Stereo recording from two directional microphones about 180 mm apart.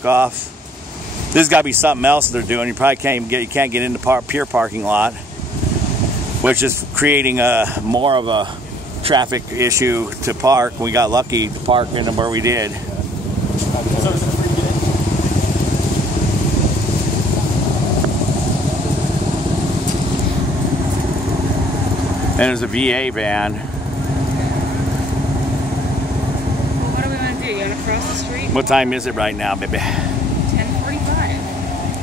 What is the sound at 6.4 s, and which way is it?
Speech, 10° right (ahead or behind).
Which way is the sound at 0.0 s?
10° right (ahead or behind).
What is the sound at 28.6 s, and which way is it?
Speech, centre (ahead or behind).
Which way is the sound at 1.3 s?
10° right (ahead or behind).